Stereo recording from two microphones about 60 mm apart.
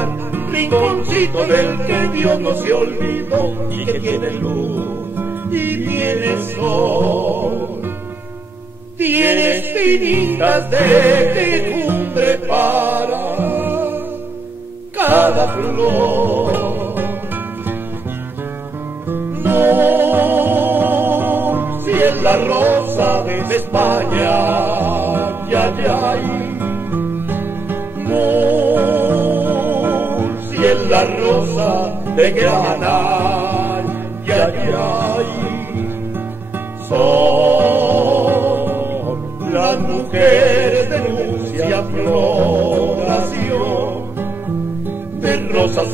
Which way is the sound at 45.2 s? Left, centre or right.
Right.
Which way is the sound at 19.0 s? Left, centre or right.
Right.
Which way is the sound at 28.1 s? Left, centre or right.
Right.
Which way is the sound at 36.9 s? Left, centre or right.
Right.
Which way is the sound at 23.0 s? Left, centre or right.
Right.